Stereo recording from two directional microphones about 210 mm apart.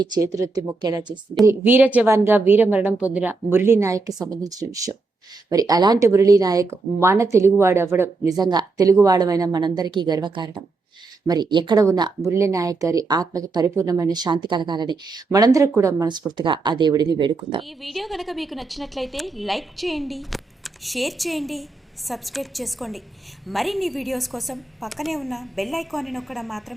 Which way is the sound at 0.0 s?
15° right (ahead or behind).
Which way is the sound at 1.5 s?
10° right (ahead or behind).